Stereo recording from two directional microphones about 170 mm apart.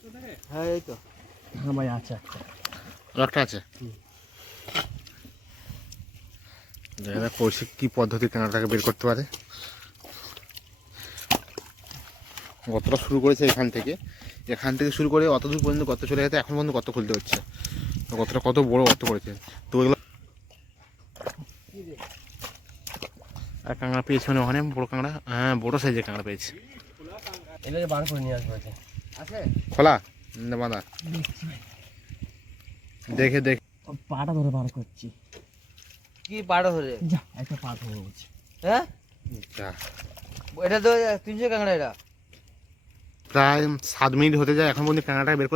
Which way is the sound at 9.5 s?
30° right (ahead or behind).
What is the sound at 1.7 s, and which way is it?
Speech, 10° right (ahead or behind).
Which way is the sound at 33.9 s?
15° right (ahead or behind).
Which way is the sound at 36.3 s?
Centre (ahead or behind).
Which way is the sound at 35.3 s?
60° right (ahead or behind).